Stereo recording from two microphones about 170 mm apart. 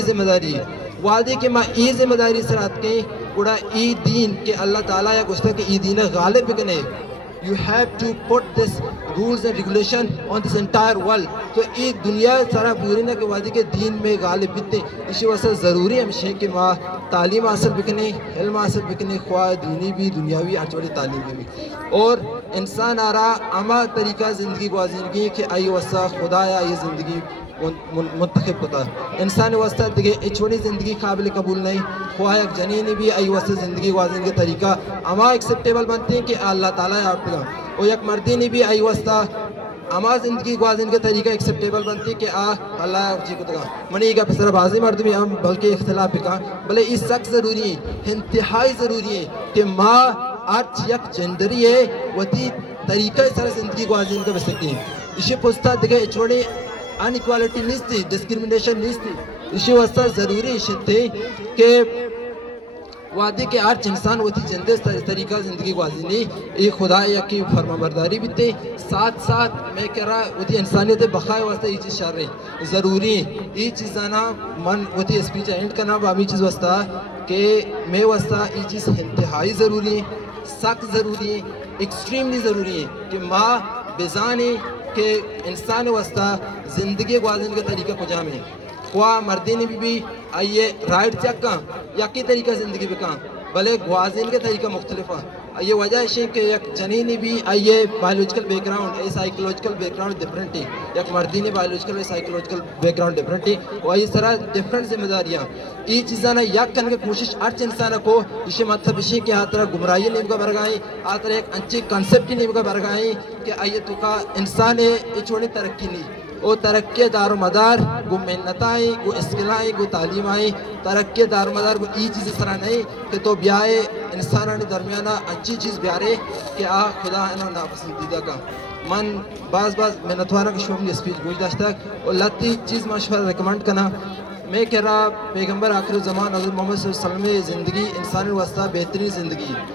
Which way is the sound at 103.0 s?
25° left (ahead or behind).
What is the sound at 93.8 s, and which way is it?
A man's voice, 30° left (ahead or behind).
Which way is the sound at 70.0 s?
30° left (ahead or behind).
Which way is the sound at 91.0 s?
30° left (ahead or behind).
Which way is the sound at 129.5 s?
25° left (ahead or behind).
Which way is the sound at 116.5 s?
30° left (ahead or behind).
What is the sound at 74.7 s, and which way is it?
A man's voice, 30° left (ahead or behind).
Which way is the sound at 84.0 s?
30° left (ahead or behind).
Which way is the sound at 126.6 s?
25° left (ahead or behind).